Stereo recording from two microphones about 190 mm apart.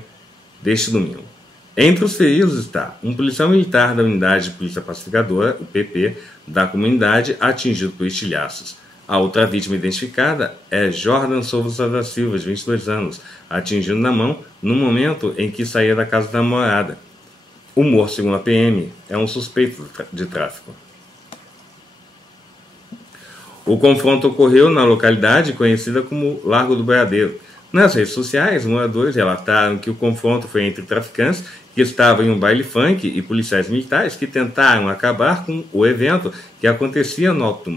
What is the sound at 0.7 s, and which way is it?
Speech, centre (ahead or behind).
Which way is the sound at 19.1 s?
5° left (ahead or behind).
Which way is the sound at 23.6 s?
Centre (ahead or behind).